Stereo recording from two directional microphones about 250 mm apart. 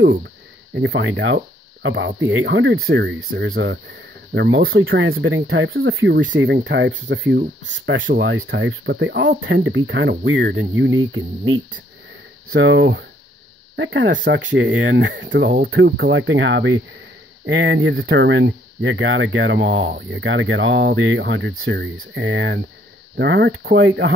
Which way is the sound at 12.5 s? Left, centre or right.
Right.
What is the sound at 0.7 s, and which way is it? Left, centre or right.
Speech, right.